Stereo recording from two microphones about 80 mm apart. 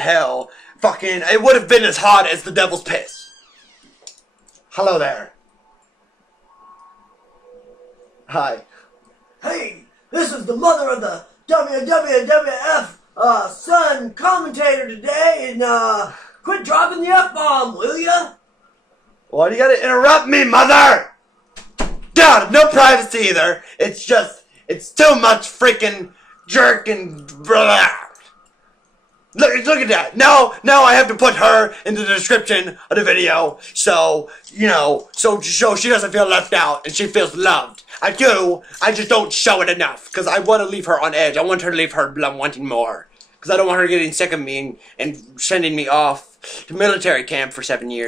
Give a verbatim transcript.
hell, fucking, it would have been as hot as the devil's piss. Hello there. Hi. Hey, this is the mother of the W W W F uh, Sun commentator today, and uh, quit dropping the F-bomb, will ya? Why do you gotta interrupt me, mother? God, no privacy either. It's just, it's too much freaking jerk and blah. Look, look at that. Now, now I have to put her in the description of the video, so, you know, so, so she doesn't feel left out and she feels loved. I do, I just don't show it enough, because I want to leave her on edge. I want her to leave her wanting more, because I don't want her getting sick of me and, and sending me off to military camp for seven years.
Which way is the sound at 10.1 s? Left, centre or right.
Left.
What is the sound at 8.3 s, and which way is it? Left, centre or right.
Speech, centre.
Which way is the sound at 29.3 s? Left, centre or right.
Centre.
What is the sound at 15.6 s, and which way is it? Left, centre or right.
A man's voice, left.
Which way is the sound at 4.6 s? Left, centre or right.
Centre.